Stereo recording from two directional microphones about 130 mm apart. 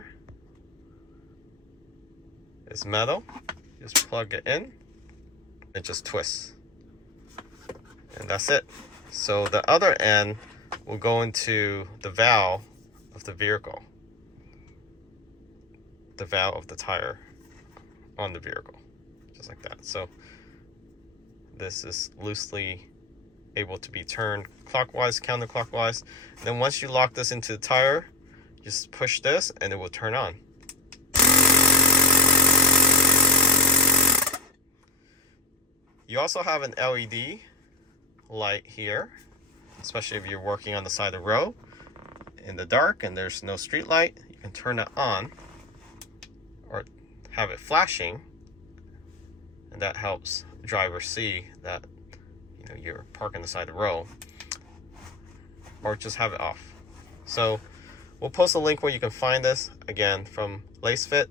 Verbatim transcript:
It's metal. Just plug it in. It just twists. And that's it. So the other end will go into the valve of the vehicle. The valve of the tire on the vehicle. Just like that. So this is loosely able to be turned clockwise, counterclockwise. And then once you lock this into the tire, just push this and it will turn on. You also have an L E D light here, especially if you're working on the side of the road in the dark and there's no street light. You can turn it on or have it flashing, and that helps drivers see that you know you're parking the side of the road, or just have it off. So we'll post a link where you can find this again from LaceFit.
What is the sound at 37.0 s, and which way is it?
Speech, 25° right (ahead or behind).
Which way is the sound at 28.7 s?
25° right (ahead or behind).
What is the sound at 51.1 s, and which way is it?
Speech, 35° left (ahead or behind).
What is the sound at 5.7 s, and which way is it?
Speech, 30° right (ahead or behind).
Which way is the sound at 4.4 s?
30° left (ahead or behind).